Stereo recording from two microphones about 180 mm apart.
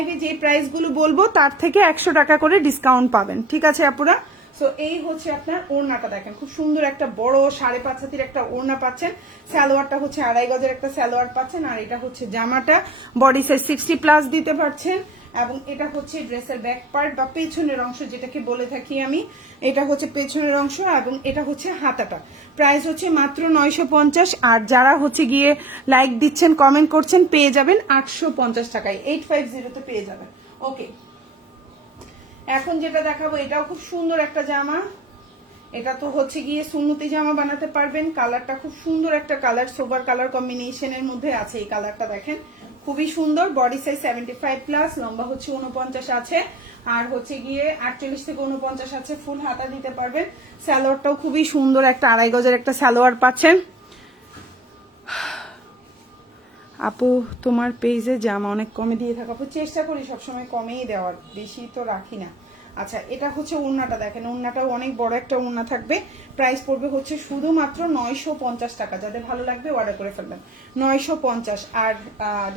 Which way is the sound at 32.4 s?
45° right (ahead or behind).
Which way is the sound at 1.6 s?
10° right (ahead or behind).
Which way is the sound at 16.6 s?
50° right (ahead or behind).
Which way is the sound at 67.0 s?
40° right (ahead or behind).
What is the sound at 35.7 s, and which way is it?
A woman's voice, 45° right (ahead or behind).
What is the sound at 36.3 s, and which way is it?
A woman's voice, 50° right (ahead or behind).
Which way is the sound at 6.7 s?
45° right (ahead or behind).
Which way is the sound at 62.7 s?
40° right (ahead or behind).